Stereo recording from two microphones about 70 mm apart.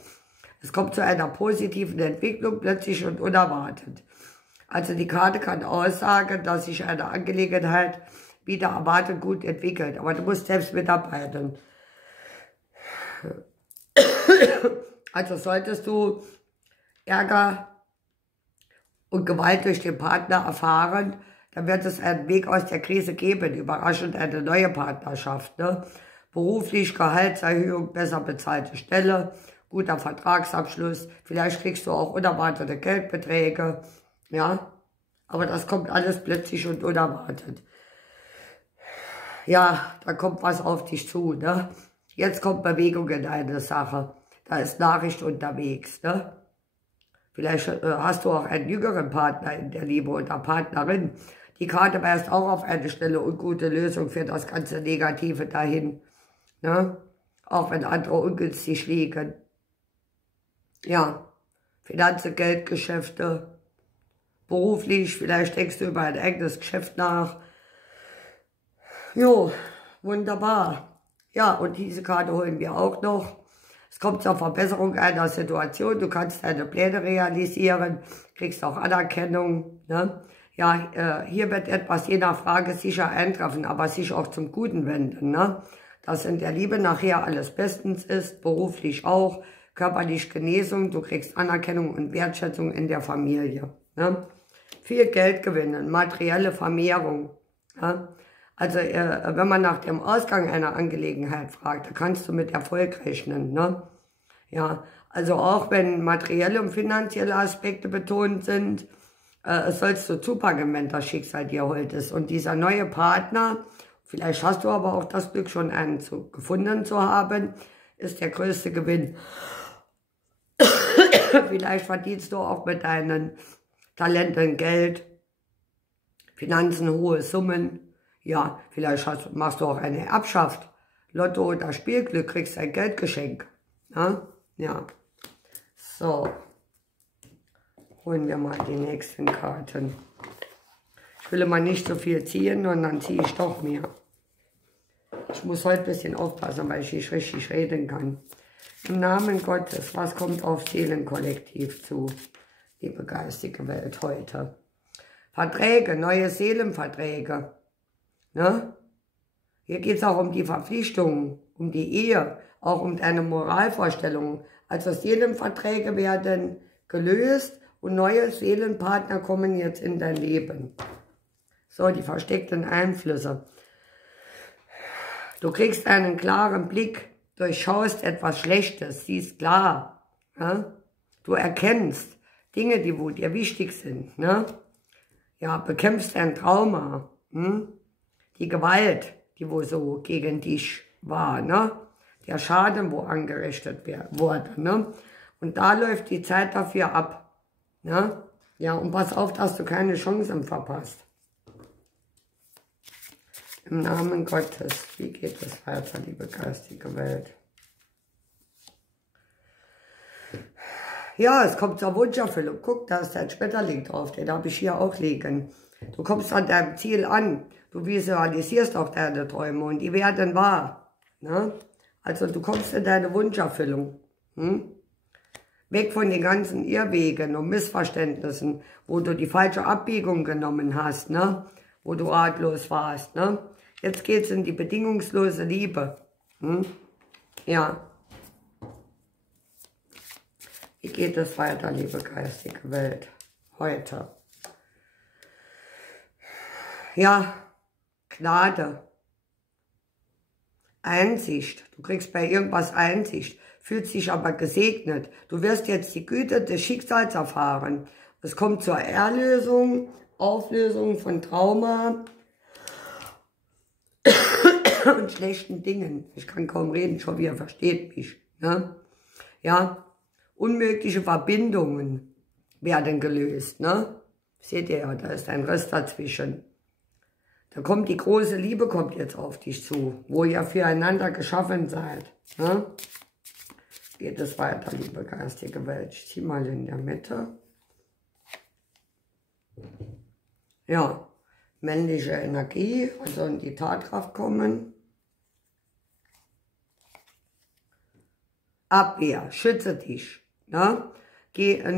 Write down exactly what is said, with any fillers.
Es kommt zu einer positiven Entwicklung, plötzlich und unerwartet. Also die Karte kann aussagen, dass sich eine Angelegenheit wieder erwartet gut entwickelt. Aber du musst selbst mitarbeiten. Also solltest du Ärger und Gewalt durch den Partner erfahren, dann wird es einen Weg aus der Krise geben. Überraschend eine neue Partnerschaft. Ne? Beruflich, Gehaltserhöhung, besser bezahlte Stelle, guter Vertragsabschluss. Vielleicht kriegst du auch unerwartete Geldbeträge. Ja, aber das kommt alles plötzlich und unerwartet. Ja, da kommt was auf dich zu, ne? Jetzt kommt Bewegung in eine Sache. Da ist Nachricht unterwegs, ne? Vielleicht äh, hast du auch einen jüngeren Partner in der Liebe oder Partnerin. Die Karte weist auch auf eine schnelle und gute Lösung für das ganze Negative dahin, ne? Auch wenn andere ungünstig liegen. Ja, Finanzen, Geldgeschäfte. Beruflich, vielleicht denkst du über ein eigenes Geschäft nach. Jo, wunderbar. Ja, und diese Karte holen wir auch noch. Es kommt zur Verbesserung einer Situation. Du kannst deine Pläne realisieren, kriegst auch Anerkennung. Ne? Ja, äh, hier wird etwas je nach Frage sicher eintreffen, aber sich auch zum Guten wenden. Ne? Dass in der Liebe nachher alles bestens ist, beruflich auch, körperlich Genesung, du kriegst Anerkennung und Wertschätzung in der Familie. Ne? Viel Geld gewinnen, materielle Vermehrung. Ja? Also äh, wenn man nach dem Ausgang einer Angelegenheit fragt, da kannst du mit Erfolg rechnen. Ne? Ja, also auch wenn materielle und finanzielle Aspekte betont sind, äh, sollst du zupacken, wenn das Schicksal dir holt ist. Und dieser neue Partner, vielleicht hast du aber auch das Glück, schon einen zu, gefunden zu haben, ist der größte Gewinn. Vielleicht verdienst du auch mit deinen Talenten Geld, Finanzen, hohe Summen. Ja, vielleicht hast, machst du auch eine Erbschaft, Lotto oder Spielglück, kriegst ein Geldgeschenk. Ja, ja. So, holen wir mal die nächsten Karten. Ich will immer nicht so viel ziehen und dann ziehe ich doch mehr. Ich muss heute ein bisschen aufpassen, weil ich nicht richtig reden kann. Im Namen Gottes, was kommt auf Seelenkollektiv zu? Liebe geistige Welt heute. Verträge, neue Seelenverträge. Ne? Hier geht es auch um die Verpflichtungen, um die Ehe, auch um deine Moralvorstellungen. Also Seelenverträge werden gelöst und neue Seelenpartner kommen jetzt in dein Leben. So, die versteckten Einflüsse. Du kriegst einen klaren Blick, durchschaust etwas Schlechtes, siehst klar. Ja? Du erkennst Dinge, die wo dir wichtig sind. Ne? Ja, bekämpfst ein Trauma. Hm? Die Gewalt, die wo so gegen dich war. Ne? Der Schaden, wo angerichtet wurde. Ne? Und da läuft die Zeit dafür ab. Ne? Ja, und pass auf, dass du keine Chancen verpasst. Im Namen Gottes, wie geht es weiter, liebe geistige Welt? Ja, es kommt zur Wunscherfüllung. Guck, da ist ein Schmetterling drauf, den habe ich hier auch liegen. Du kommst an deinem Ziel an. Du visualisierst auch deine Träume und die werden wahr. Ne? Also du kommst in deine Wunscherfüllung. Hm? Weg von den ganzen Irrwegen und Missverständnissen, wo du die falsche Abbiegung genommen hast, ne? Wo du ratlos warst. Ne? Jetzt geht es in die bedingungslose Liebe. Hm? Ja. Wie geht es weiter, liebe geistige Welt? Heute. Ja, Gnade. Einsicht. Du kriegst bei irgendwas Einsicht. Fühlst dich aber gesegnet. Du wirst jetzt die Güte des Schicksals erfahren. Es kommt zur Erlösung, Auflösung von Trauma und schlechten Dingen. Ich kann kaum reden, schon wie er versteht mich. Ne? Ja, unmögliche Verbindungen werden gelöst. Ne? Seht ihr ja, da ist ein Riss dazwischen. Da kommt die große Liebe, kommt jetzt auf dich zu, wo ihr füreinander geschaffen seid. Ne? Geht es weiter, liebe geistige Welt. Ich ziehe mal in der Mitte. Ja, männliche Energie, also in die Tatkraft kommen. Abwehr, schütze dich. Ne? Geh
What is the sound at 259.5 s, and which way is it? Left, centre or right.
Speech, left.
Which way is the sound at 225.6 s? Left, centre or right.
Left.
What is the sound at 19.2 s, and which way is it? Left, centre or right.
Speech, left.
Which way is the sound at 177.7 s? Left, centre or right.
Left.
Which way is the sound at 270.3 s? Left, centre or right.
Left.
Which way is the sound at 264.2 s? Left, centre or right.
Left.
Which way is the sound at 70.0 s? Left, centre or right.
Left.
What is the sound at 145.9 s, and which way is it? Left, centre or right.
Speech, left.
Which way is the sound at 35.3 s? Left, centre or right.
Left.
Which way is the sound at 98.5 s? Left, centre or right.
Left.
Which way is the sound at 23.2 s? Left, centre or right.
Left.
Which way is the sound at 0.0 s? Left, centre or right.
Left.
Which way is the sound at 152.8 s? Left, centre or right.
Left.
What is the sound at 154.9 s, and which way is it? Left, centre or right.
Speech, left.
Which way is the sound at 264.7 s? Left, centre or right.
Left.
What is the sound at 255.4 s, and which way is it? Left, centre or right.
Speech, left.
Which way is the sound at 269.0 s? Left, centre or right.
Left.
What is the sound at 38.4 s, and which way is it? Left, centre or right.
A man's voice, left.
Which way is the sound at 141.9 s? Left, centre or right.
Centre.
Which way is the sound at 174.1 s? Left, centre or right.
Left.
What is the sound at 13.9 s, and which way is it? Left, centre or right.
Cough, centre.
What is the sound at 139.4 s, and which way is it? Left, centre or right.
Speech, left.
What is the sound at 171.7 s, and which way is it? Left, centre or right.
Speech, left.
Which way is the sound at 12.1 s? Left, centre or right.
Left.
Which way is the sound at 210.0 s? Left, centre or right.
Left.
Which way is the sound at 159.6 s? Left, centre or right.
Left.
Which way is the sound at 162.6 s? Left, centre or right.
Left.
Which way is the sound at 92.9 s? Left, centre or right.
Left.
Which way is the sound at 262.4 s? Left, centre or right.
Left.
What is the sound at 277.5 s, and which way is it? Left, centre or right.
Speech, left.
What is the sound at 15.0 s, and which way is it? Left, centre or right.
Speech, left.